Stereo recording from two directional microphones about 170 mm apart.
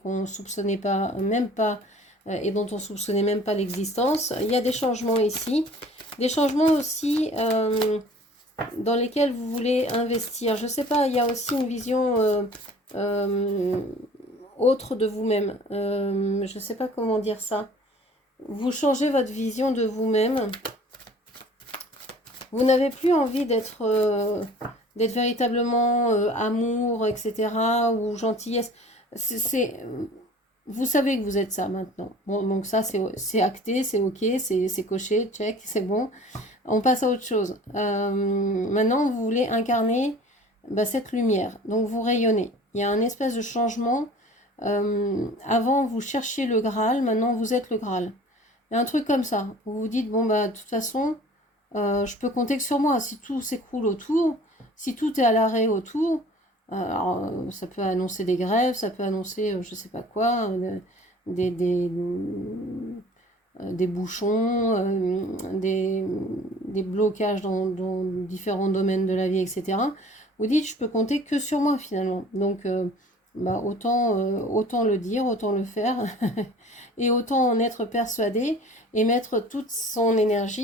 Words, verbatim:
qu'on ne soupçonnait pas, même pas, euh, et dont on ne soupçonnait même pas l'existence. Il y a des changements ici. Des changements aussi euh, dans lesquels vous voulez investir. Je ne sais pas, il y a aussi une vision euh, euh, autre de vous-même. Euh, je ne sais pas comment dire ça. Vous changez votre vision de vous-même. Vous n'avez plus envie d'être euh, d'être véritablement euh, amour, et cetera, ou gentillesse. C'est, vous savez que vous êtes ça maintenant. Bon, donc ça, c'est acté, c'est ok, c'est coché, check, c'est bon. On passe à autre chose. Euh, maintenant, vous voulez incarner bah, cette lumière. Donc, vous rayonnez. Il y a un espèce de changement. Euh, avant, vous cherchiez le Graal. Maintenant, vous êtes le Graal. Il y a un truc comme ça. Vous vous dites, bon, bah, de toute façon, euh, je peux compter que sur moi. Si tout s'écroule autour, si tout est à l'arrêt autour, alors, ça peut annoncer des grèves, ça peut annoncer, je sais pas quoi, des, des, des bouchons, des, des blocages dans, dans différents domaines de la vie, et cetera. Vous dites, je peux compter que sur moi finalement. Donc, euh, bah, autant, euh, autant le dire, autant le faire, et autant en être persuadé et mettre toute son énergie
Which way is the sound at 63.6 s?
45° left (ahead or behind).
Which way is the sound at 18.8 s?
45° left (ahead or behind).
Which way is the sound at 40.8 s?
45° left (ahead or behind).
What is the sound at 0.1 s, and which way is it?
Speech, 45° left (ahead or behind).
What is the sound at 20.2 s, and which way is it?
Speech, 40° left (ahead or behind).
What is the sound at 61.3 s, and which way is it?
Speech, 45° left (ahead or behind).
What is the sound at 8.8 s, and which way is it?
Speech, 40° left (ahead or behind).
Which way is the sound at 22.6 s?
40° left (ahead or behind).